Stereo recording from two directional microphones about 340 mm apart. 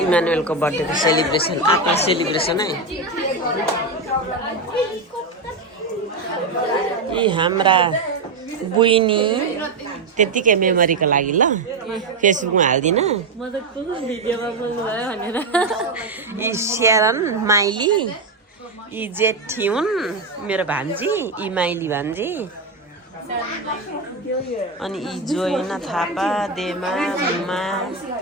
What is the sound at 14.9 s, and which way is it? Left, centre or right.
A woman's voice, centre.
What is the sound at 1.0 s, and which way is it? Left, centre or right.
Speech, centre.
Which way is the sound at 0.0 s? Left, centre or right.
Centre.